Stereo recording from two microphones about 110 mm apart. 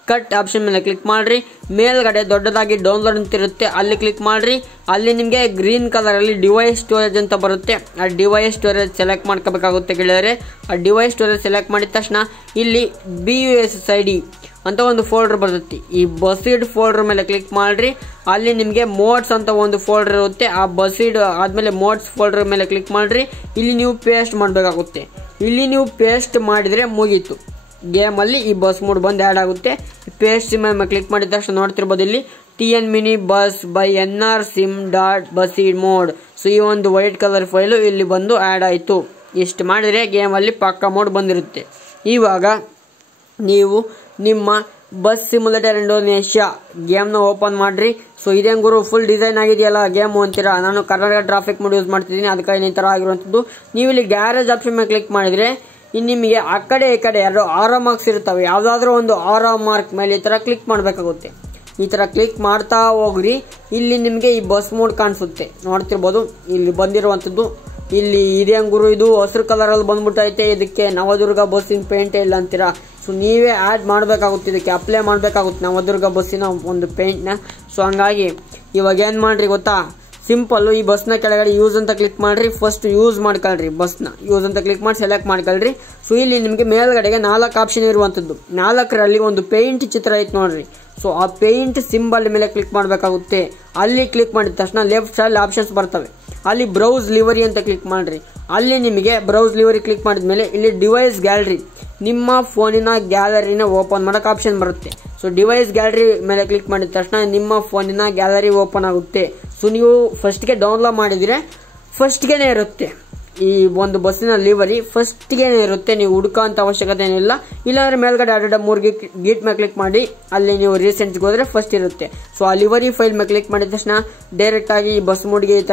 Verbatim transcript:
Cut option ಮೇಲೆ click ಮಾಡ್ರಿ. ಮೇಲ್ಗಡೆ ದೊಡ್ಡದಾಗಿ ಡೌನ್ಲೋಡ್ ಅಂತ ಇರುತ್ತೆ, ಅಲ್ಲಿ ಕ್ಲಿಕ್ ಮಾಡ್ರಿ. ಅಲ್ಲಿ ನಿಮಗೆ ಗ್ರೀನ್ ಕಲರ್ ಅಲ್ಲಿ ಡಿವೈಸ್ ಸ್ಟೋರೇಜ್ ಅಂತ ಬರುತ್ತೆ. ಆ ಡಿವೈಸ್ ಸ್ಟೋರೇಜ್ ಸೆಲೆಕ್ಟ್ ಮಾಡ್ಕೋಬೇಕಾಗುತ್ತೆ ಗೆಳೆಯರೆ. ಆ ಡಿವೈಸ್ ಸ್ಟೋರೇಜ್ ಸೆಲೆಕ್ಟ್ ಮಾಡಿದ ತಕ್ಷಣ ಇಲ್ಲಿ B U S S I D ಅಂತ ಒಂದು ಫೋಲ್ಡರ್ ಬರುತ್ತೆ. ಈ ಬಸೀಡ್ ಫೋಲ್ಡರ್ ಮೇಲೆ ಕ್ಲಿಕ್ ಮಾಡ್ರಿ. ಅಲ್ಲಿ ನಿಮಗೆ ಮೋಡ್ಸ್ ಅಂತ ಒಂದು ಫೋಲ್ಡರ್ ಇರುತ್ತೆ. ಆ ಬಸೀಡ್ ಆದ್ಮೇಲೆ ಮೋಡ್ಸ್ ಫೋಲ್ಡರ್ ಮೇಲೆ ಕ್ಲಿಕ್ ಮಾಡ್ರಿ. ಇಲ್ಲಿ ನೀವು ಪೇಸ್ಟ್ ಮಾಡಬೇಕಾಗುತ್ತೆ. ಇಲ್ಲಿ ನೀವು ಪೇಸ್ಟ್ ಮಾಡಿದ್ರೆ ಮುಗೀತು, ಗೇಮ್ ಅಲ್ಲಿ ಈ ಬಸ್ ಮೋಡ್ ಬಂದು ಆ್ಯಡ್ ಆಗುತ್ತೆ. ಪೇಸ್ಟ್ ಮೇಲೆ ಕ್ಲಿಕ್ ಮಾಡಿದ ತಕ್ಷಣ ನೋಡ್ತಿರ್ಬೋದು ಇಲ್ಲಿ T N mini bus by N R sim dot ಬಸೀಡ್ mode. So ಈ ಒಂದು ವೈಟ್ ಕಲರ್ ಫೈಲು ಇಲ್ಲಿ ಬಂದು ಆ್ಯಡ್ ಆಯಿತು. ಇಷ್ಟು ಮಾಡಿದರೆ ಗೇಮ್ ಅಲ್ಲಿ ಪಕ್ಕಾ ಮೋಡ್ ಬಂದಿರುತ್ತೆ. ಇವಾಗ ನೀವು ನಿಮ್ಮ ಬಸ್ ಸಿಮ್ಯುಲೇಟರ್ ಇಂಡೋನೇಷ್ಯಾ ಗೇಮ್ನ ಓಪನ್ ಮಾಡ್ರಿ. ಸೊ ಇದೇ ಗುರು ಫುಲ್ ಡಿಸೈನ್ ಆಗಿದೆಯಲ್ಲ ಗೇಮು ಅಂತೀರಾ. ನಾನು ಕರ್ನಾಟಕ ಟ್ರಾಫಿಕ್ ಮೋಡ್ ಯೂಸ್ ಮಾಡ್ತಿದ್ದೀನಿ, ಅದಕ್ಕಾಗಿ ಈ ಥರ ಆಗಿರುವಂಥದ್ದು. ನೀವು ಇಲ್ಲಿ ಗ್ಯಾರೇಜ್ ಆಪ್ಷನ್ ಮೇಲೆ ಕ್ಲಿಕ್ ಮಾಡಿದರೆ ಇನ್ನು ನಿಮಗೆ ಆ ಕಡೆ ಈ ಕಡೆ ಎರಡು ಆರೋ ಮಾರ್ಕ್ಸ್ ಇರ್ತವೆ. ಯಾವುದಾದ್ರೂ ಒಂದು ಆರೋ ಮಾರ್ಕ್ ಮೇಲೆ ಈ ಥರ ಕ್ಲಿಕ್ ಮಾಡಬೇಕಾಗುತ್ತೆ. ಈ ಥರ ಕ್ಲಿಕ್ ಮಾಡ್ತಾ ಹೋಗ್ರಿ. ಇಲ್ಲಿ ನಿಮಗೆ ಈ ಬಸ್ ಮೋಡ್ ಕಾಣಿಸುತ್ತೆ, ನೋಡ್ತಿರ್ಬೋದು ಇಲ್ಲಿ ಬಂದಿರುವಂಥದ್ದು. ಇಲ್ಲಿ ಇದೇ ಗುರು ಇದು ಹಸಿರು ಕಲರಲ್ಲಿ ಬಂದ್ಬಿಟ್ಟೈತೆ. ಇದಕ್ಕೆ ನವದುರ್ಗ ಬಸ್ಸಿನ ಪೇಂಟೇ ಇಲ್ಲ ಅಂತೀರಾ. ಸೊ ನೀವೇ ಆ್ಯಡ್ ಮಾಡಬೇಕಾಗುತ್ತೆ, ಇದಕ್ಕೆ ಅಪ್ಲೈ ಮಾಡಬೇಕಾಗುತ್ತೆ ನವದುರ್ಗ ಬಸ್ಸಿನ ಒಂದು ಪೇಂಟ್ನ. ಸೊ ಹಂಗಾಗಿ ಇವಾಗ ಏನು ಮಾಡ್ರಿ ಗೊತ್ತಾ, ಸಿಂಪಲ್ಲು ಈ ಬಸ್ನ ಕೆಳಗಡೆ ಯೂಸ್ ಅಂತ ಕ್ಲಿಕ್ ಮಾಡ್ರಿ. ಫಸ್ಟ್ ಯೂಸ್ ಮಾಡ್ಕೊಳ್ರಿ, ಬಸ್ನ ಯೂಸ್ ಅಂತ ಕ್ಲಿಕ್ ಮಾಡಿ ಸೆಲೆಕ್ಟ್ ಮಾಡ್ಕೊಳ್ರಿ. ಸೊ ಇಲ್ಲಿ ನಿಮಗೆ ಮೇಲ್ಗಡೆಗೆ ನಾಲ್ಕು ಆಪ್ಷನ್ ಇರುವಂಥದ್ದು. ನಾಲ್ಕರಲ್ಲಿ ಒಂದು ಪೇಂಟ್ ಚಿತ್ರ ಐತೆ ನೋಡ್ರಿ. ಸೊ ಆ ಪೇಂಟ್ ಸಿಂಬಲ್ ಮೇಲೆ ಕ್ಲಿಕ್ ಮಾಡಬೇಕಾಗುತ್ತೆ. ಅಲ್ಲಿ ಕ್ಲಿಕ್ ಮಾಡಿದ ತಕ್ಷಣ ಲೆಫ್ಟ್ ಸೈಡ್ ಆಪ್ಷನ್ಸ್ ಬರ್ತವೆ. ಅಲ್ಲಿ ಬ್ರೌಸ್ ಲಿವರಿ ಅಂತ ಕ್ಲಿಕ್ ಮಾಡ್ರಿ. ಅಲ್ಲಿ ನಿಮಗೆ ಬ್ರೌಸ್ ಲಿವರಿ ಕ್ಲಿಕ್ ಮಾಡಿದ್ಮೇಲೆ ಇಲ್ಲಿ ಡಿವೈಸ್ ಗ್ಯಾಲರಿ, ನಿಮ್ಮ ಫೋನಿನ ಗ್ಯಾಲರಿನ ಓಪನ್ ಮಾಡೋಕೆ ಆಪ್ಷನ್ ಬರುತ್ತೆ. ಸೊ ಡಿವೈಸ್ ಗ್ಯಾಲರಿ ಮೇಲೆ ಕ್ಲಿಕ್ ಮಾಡಿದ ತಕ್ಷಣ ನಿಮ್ಮ ಫೋನಿನ ಗ್ಯಾಲರಿ ಓಪನ್ ಆಗುತ್ತೆ. ಸೊ ನೀವು ಫಸ್ಟ್ಗೆ ಡೌನ್ಲೋಡ್ ಮಾಡಿದರೆ ಫಸ್ಟ್ಗೆನೇ ಇರುತ್ತೆ ಈ ಒಂದು ಬಸ್ಸಿನ ಲಿವರಿ, ಫಸ್ಟ್ಗೆನೇ ಇರುತ್ತೆ. ನೀವು ಹುಡುಕೋ ಅಂತ ಅವಶ್ಯಕತೆ ಏನಿಲ್ಲ. ಇಲ್ಲಾಂದ್ರೆ ಮೇಲ್ಗಡೆ ಎರಡು ಮೂರು ಗಿಟ್ ಗೀಟ್ ಮೇಲೆ ಕ್ಲಿಕ್ ಮಾಡಿ ಅಲ್ಲಿ ನೀವು ರೀಸೆಂಟ್ಗೆ ಹೋದರೆ ಫಸ್ಟ್ ಇರುತ್ತೆ. ಸೊ ಆ ಲಿವರಿ ಫೈಲ್ ಮೇಲೆ ಕ್ಲಿಕ್ ಮಾಡಿದ ತಕ್ಷಣ ಡೈರೆಕ್ಟ್ ಆಗಿ ಈ ಬಸ್ ಮೋಡ್ಗೆ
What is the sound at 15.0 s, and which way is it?
Speech, 20° left (ahead or behind).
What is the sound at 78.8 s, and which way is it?
Speech, 30° left (ahead or behind).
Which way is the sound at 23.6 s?
30° left (ahead or behind).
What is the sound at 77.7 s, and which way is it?
Speech, 10° left (ahead or behind).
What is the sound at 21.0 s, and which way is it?
Speech, 10° left (ahead or behind).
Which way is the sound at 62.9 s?
20° left (ahead or behind).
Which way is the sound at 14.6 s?
5° left (ahead or behind).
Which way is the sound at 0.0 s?
15° left (ahead or behind).